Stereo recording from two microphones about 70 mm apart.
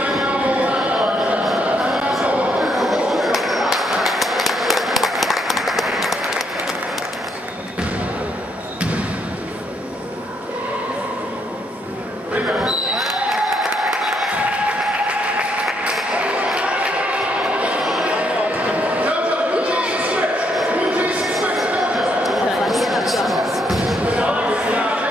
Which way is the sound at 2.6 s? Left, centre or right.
Centre.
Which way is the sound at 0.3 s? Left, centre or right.
Centre.